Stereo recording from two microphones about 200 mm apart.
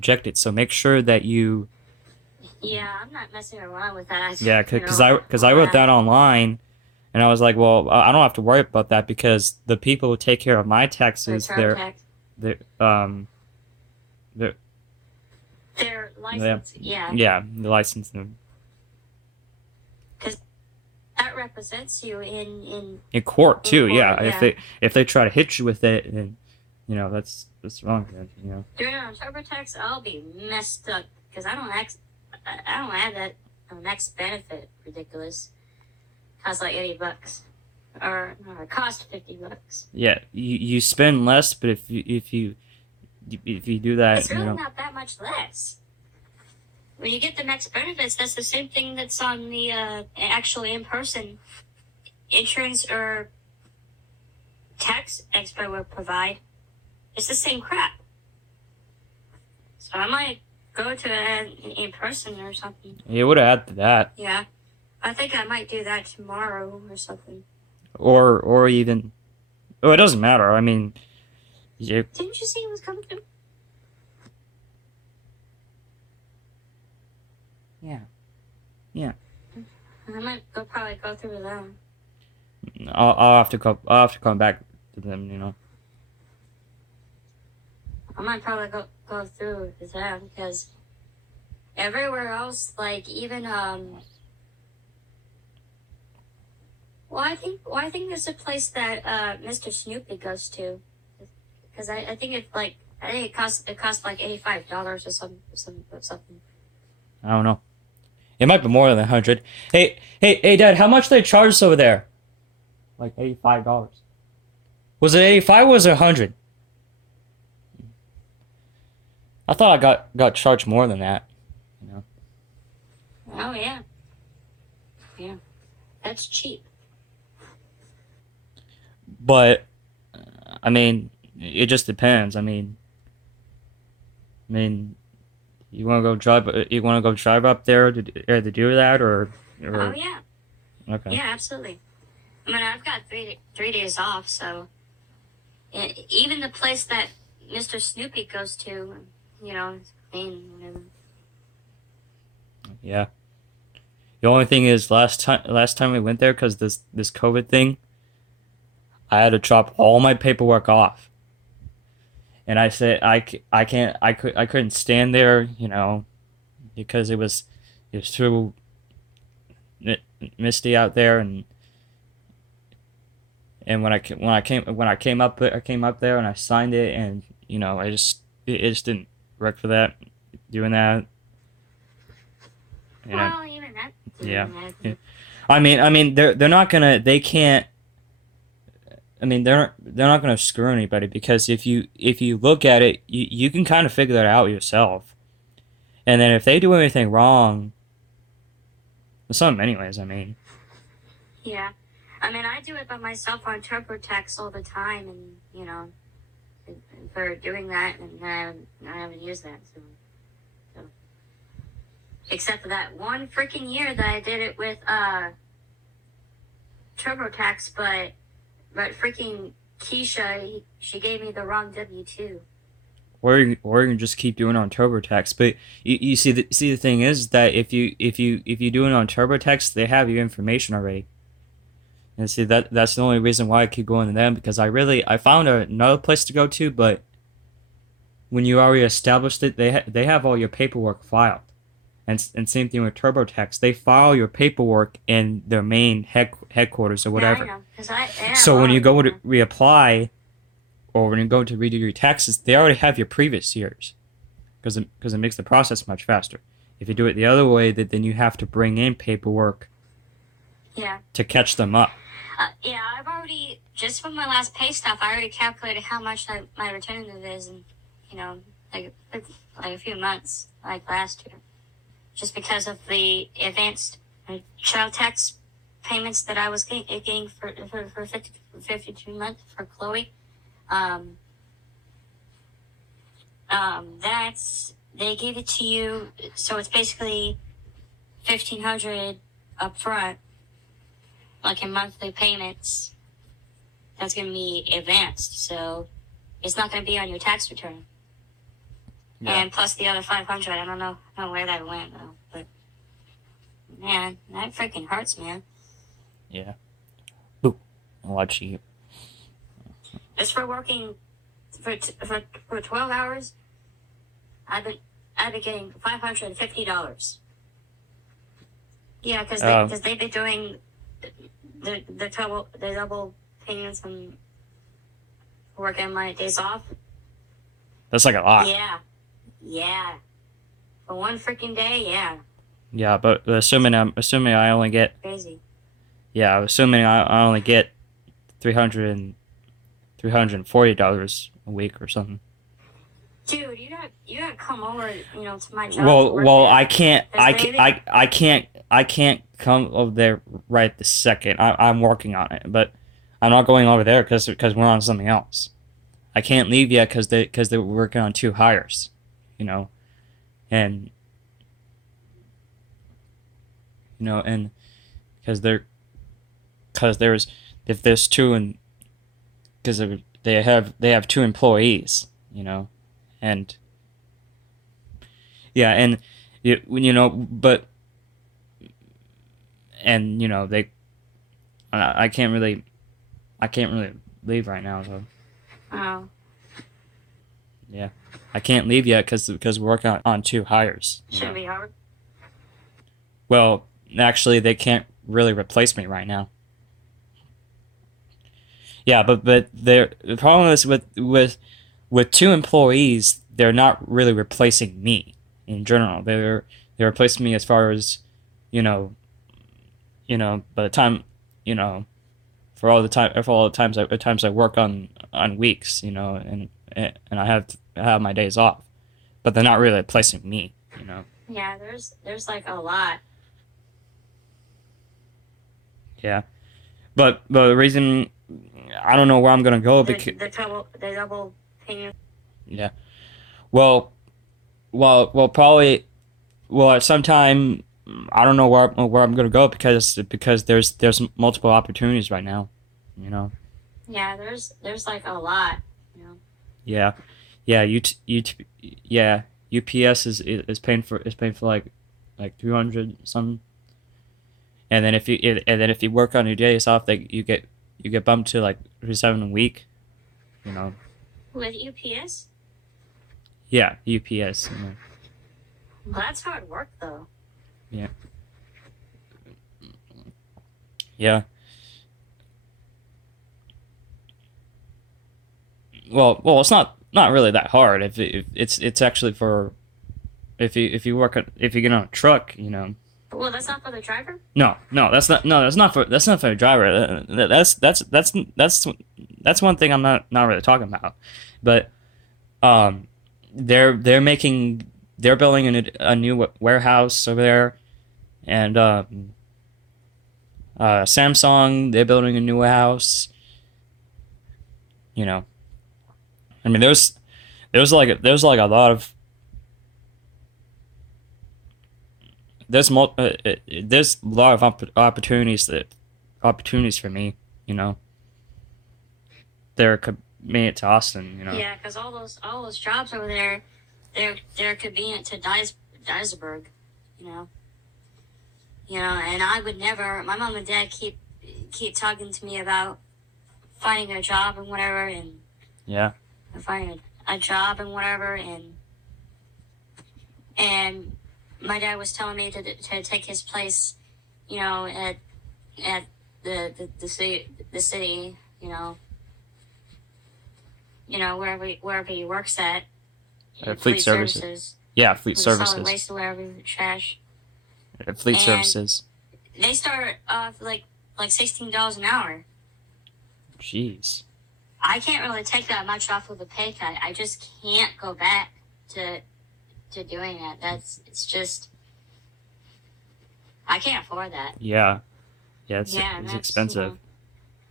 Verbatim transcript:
reject it. So make sure that you. Yeah, I'm not messing around with that. Yeah, because I because I wrote that online, and I was like, well, I don't have to worry about that because the people who take care of my taxes, they're, tax. they're um, they're. They're licensed. Yeah. Yeah, they're licensed. Because that represents you in in. In court too, in court, yeah. yeah. If they if they try to hit you with it, and you know that's that's wrong. You know. During our TurboTax, I'll be messed up because I don't act. I don't have that max benefit. Ridiculous. Costs like eighty bucks, or or cost fifty bucks. Yeah, you you spend less, but if you if you if you do that, it's really you know, not that much less. When you get the max benefits, that's the same thing that's on the uh, actual in-person insurance or tax expert will provide. It's the same crap. So I might go to an in-person or something. You would add to that. Yeah. I think I might do that tomorrow or something. Or or even... Oh, it doesn't matter. I mean... You... Didn't you see it was coming through? Yeah. Yeah. I might go probably go through with them. I'll, I'll have to come. I'll have to come back to them. You know. I might probably go go through with them because everywhere else, like even um. Well, I think well, I think there's a place that uh Mister Snoopy goes to, because I, I think it like I think it costs it costs like eighty five dollars or some some something. I don't know. It might be more than a hundred. Hey, hey, hey, Dad! How much they charge over there? Like eighty-five dollars. Was it eighty-five? Or was it a hundred? I thought I got got charged more than that. You know. Oh yeah. Yeah, that's cheap. But, uh, I mean, it just depends. I mean, I mean. You want to go drive? You want to go drive up there to, to do that, or, or? Oh yeah. Okay. Yeah, absolutely. I mean, I've got three three days off, so even the place that Mister Snoopy goes to, you know, it's clean, whatever. Yeah. The only thing is, last time last time we went there, because this this COVID thing, I had to drop all my paperwork off. And I said I, I can't I could I couldn't stand there, you know, because it was it was too misty out there, and and when I when I came when I came up I came up there and I signed it, and you know I just it, it just didn't work for that doing that. You know? Well, even that. Yeah. yeah. I mean I mean they're they're not gonna they can't. I mean, they're they're not going to screw anybody, because if you if you look at it, you, you can kind of figure that out yourself. And then if they do anything wrong, well, some anyways, I mean. Yeah. I mean, I do it by myself on TurboTax all the time, and, you know, and, and for doing that, and I haven't, I haven't used that, so, so. Except for that one freaking year that I did it with uh, TurboTax, but... But freaking Keisha, he, she gave me the wrong W two. Or you, or you can just keep doing it on TurboTax. But you, you see the see the thing is that if you if you if you do it on TurboTax, they have your information already. And see that that's the only reason why I keep going to them, because I really I found another place to go to, but when you already established it, they ha they have all your paperwork filed. And and same thing with TurboTax. They file your paperwork in their main head, headquarters or whatever. Yeah, I know. Cause I, I so when you go to reapply, or when you go to redo your taxes, they already have your previous years, because it, because it makes the process much faster. If you do it the other way, that then you have to bring in paperwork. Yeah. To catch them up. Uh, yeah, I've already just from my last pay stuff, I already calculated how much I, my return is, in, you know, like like a few months, like last year. Just because of the advanced child tax payments that I was getting for for, for fifty-two months for Chloe, um, um, that's they gave it to you, so it's basically fifteen hundred up front, like in monthly payments, that's going to be advanced. So it's not going to be on your tax return. Yeah. And plus the other five hundred, I don't know, I don't know where that went though. But man, that freaking hurts, man. Yeah. Ooh, watch you. Just for working for for for twelve hours, I've been I've been getting five hundred and fifty dollars. Yeah, because they because um, they've been doing the the double the double payments and working my days off. That's like a lot. Yeah, yeah. For one freaking day, yeah. Yeah, but assuming I'm assuming I only get crazy. Yeah, assuming I, I only get three hundred and three hundred and forty dollars a week or something. Dude, you got you got to come over, you know, to my job. Well, well, there. I can't, I can't, I, I can't, I can't come over there right this second. I, I'm working on it, but I'm not going over there because because we're on something else. I can't leave yet because they because they were working on two hires, you know, and you know, and because they're because there's if there's two and because they have they have two employees, you know. And yeah, and you, you know, but and you know they, I, I can't really, I can't really leave right now. So. Oh. Yeah, I can't leave yet because because we're working on, on two hires. Should be hard. Well, actually, they can't really replace me right now. Yeah, but but the problem is with with. With two employees, they're not really replacing me in general. They're they're replacing me as far as, you know, you know, by the time, you know, for all the time for all the times I the times I work on on weeks, you know, and and I have to have my days off, but they're not really replacing me, you know. Yeah, there's there's like a lot. Yeah, but but the reason I don't know where I'm gonna go the, because the double the double. Yeah, well, well, well, probably, well, at some time, I don't know where where I'm gonna go because because there's there's multiple opportunities right now, you know. Yeah, there's there's like a lot, you know. Yeah, yeah, you you yeah, U P S is is paying for is paying for like like two hundred something, and then if you and then if you work on your days off, like you get you get bumped to like thirty-seven a week, you know. With U P S? Yeah, U P S. You know. Well, that's hard work, though. Yeah. Yeah. Well, well, it's not not really that hard. If, if it's it's actually for if you if you work at, if you get on a truck, you know. Well, that's not for the driver? No, no, that's not. No, that's not for. That's not for the driver. That's that's that's that's that's one thing I'm not, not really talking about. But, um, they're they're making they're building a, a new warehouse over there, and um, uh, Samsung they're building a new warehouse. You know, I mean, there's there's like there's like a lot of. There's mul- uh, there's a lot of opp- opportunities that opportunities for me, you know. There could made it to Austin, you know. Yeah, because all those all those jobs over there, they're they're convenient to Deis- Duisburg, you know. You know, and I would never. My mom and dad keep keep talking to me about finding a job and whatever, and yeah, finding a, a job and whatever, and and. My dad was telling me to to take his place, you know, at at the the, the city the city, you know, you know wherever wherever he works at. Uh, fleet, fleet services. services. Yeah, fleet services. Solid waste or whatever, trash. Uh, fleet and services. They start off like like sixteen dollars an hour. Jeez. I can't really take that much off of a pay cut. I just can't go back to. to doing that. That's it's just I can't afford that. Yeah. Yeah, it's, yeah, it's expensive. You know,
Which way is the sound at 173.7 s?
40° right (ahead or behind).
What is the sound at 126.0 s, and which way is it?
A woman's voice, 10° right (ahead or behind).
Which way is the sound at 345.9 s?
40° right (ahead or behind).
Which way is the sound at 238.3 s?
45° right (ahead or behind).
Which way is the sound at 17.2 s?
35° right (ahead or behind).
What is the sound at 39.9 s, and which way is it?
Speech, 40° right (ahead or behind).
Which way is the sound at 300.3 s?
15° right (ahead or behind).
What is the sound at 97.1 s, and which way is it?
A woman's voice, 10° right (ahead or behind).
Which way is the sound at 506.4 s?
35° right (ahead or behind).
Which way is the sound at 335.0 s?
15° right (ahead or behind).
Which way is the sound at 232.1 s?
30° right (ahead or behind).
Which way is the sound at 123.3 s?
5° right (ahead or behind).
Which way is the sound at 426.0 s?
45° right (ahead or behind).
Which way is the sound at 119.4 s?
35° right (ahead or behind).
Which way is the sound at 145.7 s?
15° right (ahead or behind).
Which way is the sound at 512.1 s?
30° right (ahead or behind).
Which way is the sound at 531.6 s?
15° right (ahead or behind).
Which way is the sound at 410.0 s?
30° right (ahead or behind).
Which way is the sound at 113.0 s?
50° right (ahead or behind).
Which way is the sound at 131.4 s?
35° right (ahead or behind).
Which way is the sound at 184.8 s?
45° right (ahead or behind).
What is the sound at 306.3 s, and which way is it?
Speech, 30° right (ahead or behind).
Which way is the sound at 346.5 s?
40° right (ahead or behind).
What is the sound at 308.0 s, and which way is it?
Speech, 25° right (ahead or behind).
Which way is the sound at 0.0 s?
35° right (ahead or behind).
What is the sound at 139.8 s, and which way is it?
Speech, 10° right (ahead or behind).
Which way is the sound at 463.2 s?
45° right (ahead or behind).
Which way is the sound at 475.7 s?
35° right (ahead or behind).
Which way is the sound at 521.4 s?
15° right (ahead or behind).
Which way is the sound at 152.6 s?
40° right (ahead or behind).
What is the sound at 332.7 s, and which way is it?
Speech, 35° right (ahead or behind).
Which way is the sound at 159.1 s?
30° right (ahead or behind).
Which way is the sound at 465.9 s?
15° right (ahead or behind).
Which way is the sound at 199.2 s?
40° right (ahead or behind).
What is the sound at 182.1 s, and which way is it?
Dog, 15° right (ahead or behind).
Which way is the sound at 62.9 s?
30° right (ahead or behind).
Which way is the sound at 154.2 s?
40° right (ahead or behind).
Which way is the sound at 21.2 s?
10° right (ahead or behind).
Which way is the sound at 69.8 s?
40° right (ahead or behind).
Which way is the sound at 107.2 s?
40° right (ahead or behind).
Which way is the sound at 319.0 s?
10° right (ahead or behind).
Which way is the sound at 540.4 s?
20° right (ahead or behind).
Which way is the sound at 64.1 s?
10° right (ahead or behind).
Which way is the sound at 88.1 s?
15° right (ahead or behind).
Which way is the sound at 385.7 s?
15° right (ahead or behind).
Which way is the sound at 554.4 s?
25° right (ahead or behind).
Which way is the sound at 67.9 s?
40° right (ahead or behind).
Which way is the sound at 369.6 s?
35° right (ahead or behind).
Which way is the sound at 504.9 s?
30° right (ahead or behind).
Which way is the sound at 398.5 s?
30° right (ahead or behind).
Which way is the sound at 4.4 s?
40° right (ahead or behind).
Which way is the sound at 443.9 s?
15° right (ahead or behind).